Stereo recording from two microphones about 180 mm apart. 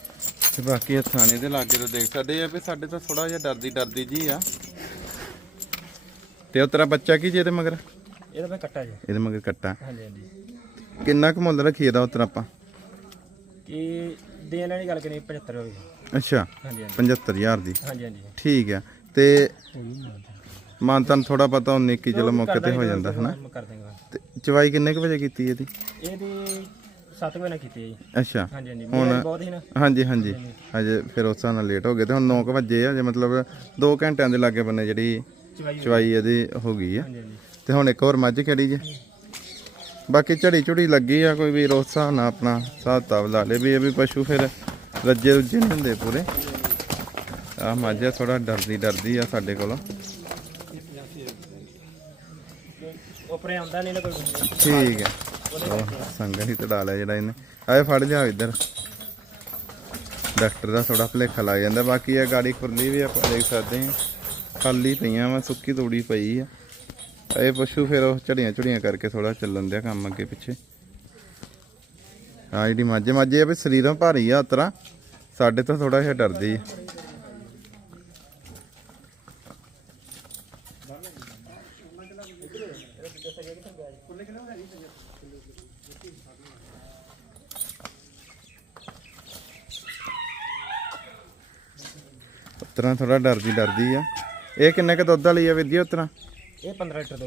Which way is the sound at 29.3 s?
5° right (ahead or behind).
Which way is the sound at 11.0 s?
15° right (ahead or behind).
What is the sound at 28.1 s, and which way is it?
A man's voice, 15° right (ahead or behind).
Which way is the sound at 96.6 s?
5° left (ahead or behind).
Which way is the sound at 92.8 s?
15° right (ahead or behind).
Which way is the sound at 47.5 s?
5° right (ahead or behind).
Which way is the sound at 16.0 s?
15° right (ahead or behind).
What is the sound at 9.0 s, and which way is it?
Speech, 10° right (ahead or behind).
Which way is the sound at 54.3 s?
15° right (ahead or behind).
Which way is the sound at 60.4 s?
15° right (ahead or behind).